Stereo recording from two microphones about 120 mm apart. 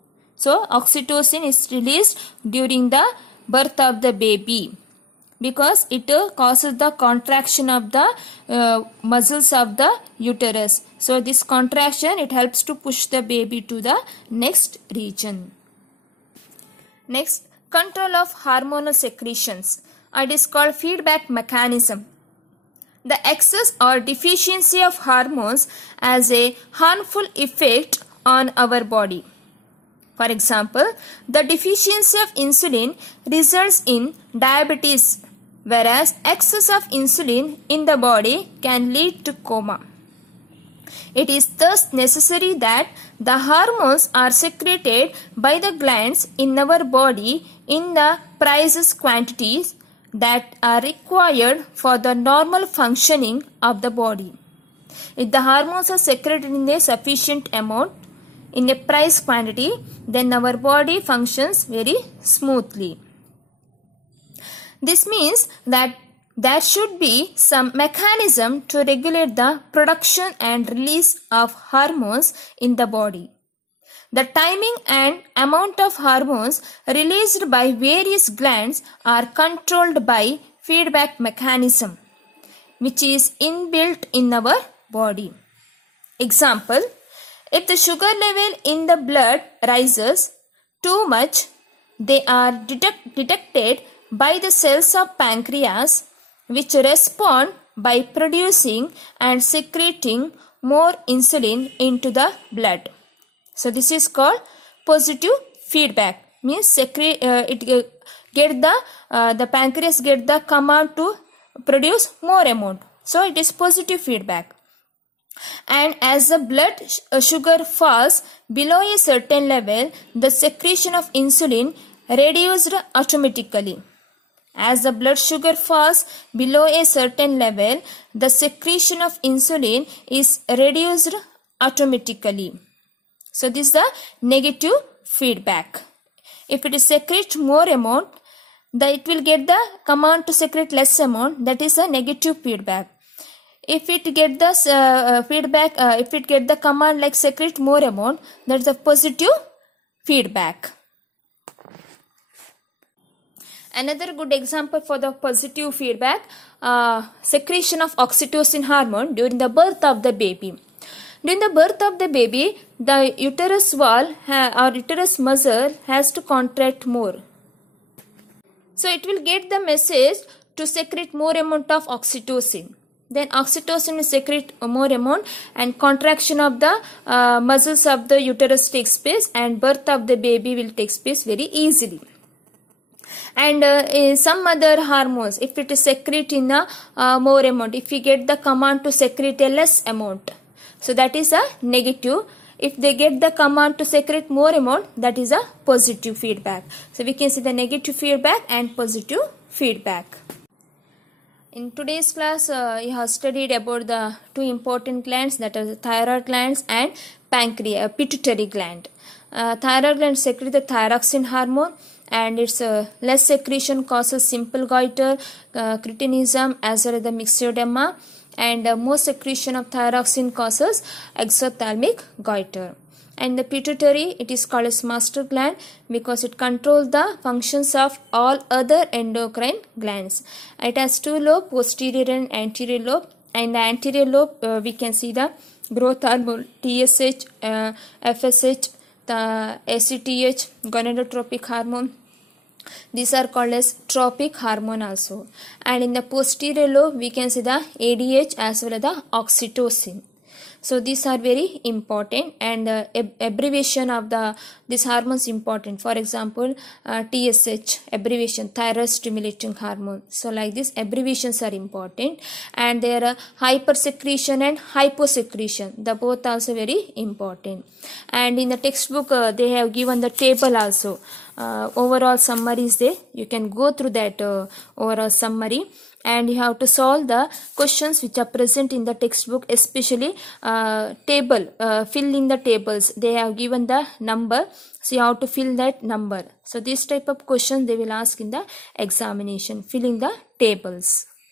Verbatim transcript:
So oxytocin is released during the birth of the baby because it uh, causes the contraction of the uh, muscles of the uterus. So this contraction, it helps to push the baby to the next region. Next, control of hormonal secretions. It is called feedback mechanism. The excess or deficiency of hormones has a harmful effect on our body. For example, the deficiency of insulin results in diabetes, whereas excess of insulin in the body can lead to coma. It is thus necessary that the hormones are secreted by the glands in our body in the precise quantities that are required for the normal functioning of the body. If the hormones are secreted in a sufficient amount, in a precise quantity, then our body functions very smoothly. This means that there should be some mechanism to regulate the production and release of hormones in the body. The timing and amount of hormones released by various glands are controlled by feedback mechanism, which is inbuilt in our body. Example, if the sugar level in the blood rises too much, they are detect detected by the cells of pancreas, which respond by producing and secreting more insulin into the blood. So this is called positive feedback. Means secrete uh, it get the uh, the pancreas get the command to produce more amount. So it is positive feedback. And as the blood sugar falls below a certain level, the secretion of insulin reduced automatically. As the blood sugar falls below a certain level, the secretion of insulin is reduced automatically. So this is the negative feedback. If it is secrete more amount, then it will get the command to secrete less amount. That is a negative feedback. If it get the uh, feedback, uh, if it get the command like secrete more amount, that is a positive feedback. Another good example for the positive feedback, uh, secretion of oxytocin hormone during the birth of the baby. During the birth of the baby, the uterus wall or uterus muscle has to contract more. So it will get the message to secrete more amount of oxytocin. Then oxytocin will secrete more amount and contraction of the uh, muscles of the uterus takes place and birth of the baby will take place very easily. And uh, some other hormones, if it is secrete in a uh, more amount, if we get the command to secrete a less amount, so that is a negative. If they get the command to secrete more amount, that is a positive feedback. So we can see the negative feedback and positive feedback. In today's class, uh, you have studied about the two important glands, that are the thyroid glands and pancreas, pituitary gland. Uh, thyroid gland secretes the thyroxine hormone, and its uh, less secretion causes simple goiter, uh, cretinism, as well as the myxedema, and uh, more secretion of thyroxine causes exothalamic goiter. And the pituitary, it is called as master gland because it controls the functions of all other endocrine glands. It has two lobes, posterior and anterior lobe. And the anterior lobe, uh, we can see the growth hormone, T S H, uh, F S H, the A C T H, gonadotropic hormone. These are called as tropic hormone also. And in the posterior lobe, we can see the A D H as well as the oxytocin. So these are very important, and uh, ab abbreviation of the this hormones important. For example, uh, T S H abbreviation, thyroid stimulating hormone. So like this abbreviations are important, and there are hypersecretion and hyposecretion. The both also very important. And in the textbook uh, they have given the table also. Uh, overall summary is there. You can go through that uh, overall summary. And you have to solve the questions which are present in the textbook, especially uh, table, uh, fill in the tables. They have given the number, so you have to fill that number. So this type of questions they will ask in the examination, filling the tables.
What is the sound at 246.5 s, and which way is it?
A woman's voice, centre (ahead or behind).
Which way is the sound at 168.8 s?
10° left (ahead or behind).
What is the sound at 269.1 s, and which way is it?
A woman's voice, 15° left (ahead or behind).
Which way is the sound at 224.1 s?
Centre (ahead or behind).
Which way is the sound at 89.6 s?
25° left (ahead or behind).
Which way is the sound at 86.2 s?
25° left (ahead or behind).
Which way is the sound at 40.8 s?
25° left (ahead or behind).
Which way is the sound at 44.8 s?
25° left (ahead or behind).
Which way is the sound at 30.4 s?
20° left (ahead or behind).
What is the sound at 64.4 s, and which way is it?
A woman's voice, 30° left (ahead or behind).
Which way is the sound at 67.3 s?
30° left (ahead or behind).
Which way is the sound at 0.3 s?
40° left (ahead or behind).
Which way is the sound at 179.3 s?
15° left (ahead or behind).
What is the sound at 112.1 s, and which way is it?
A woman's voice, 30° left (ahead or behind).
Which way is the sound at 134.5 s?
35° left (ahead or behind).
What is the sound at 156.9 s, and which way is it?
Speech, 10° left (ahead or behind).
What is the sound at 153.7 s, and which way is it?
A woman's voice, centre (ahead or behind).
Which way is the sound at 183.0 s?
20° left (ahead or behind).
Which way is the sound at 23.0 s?
25° left (ahead or behind).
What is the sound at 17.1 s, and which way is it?
A woman's voice, 25° left (ahead or behind).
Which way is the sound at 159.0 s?
Centre (ahead or behind).